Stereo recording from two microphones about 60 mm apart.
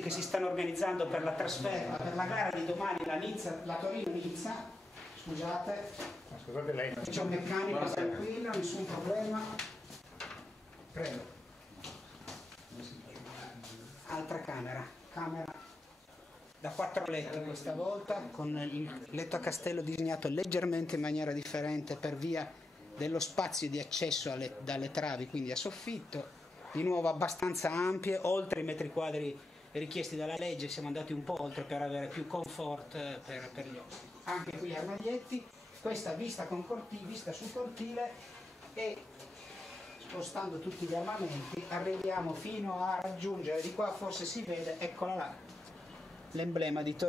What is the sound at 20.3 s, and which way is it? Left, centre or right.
Speech, centre.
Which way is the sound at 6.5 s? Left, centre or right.
Left.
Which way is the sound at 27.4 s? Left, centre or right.
Left.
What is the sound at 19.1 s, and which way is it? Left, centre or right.
Speech, left.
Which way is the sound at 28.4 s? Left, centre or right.
Left.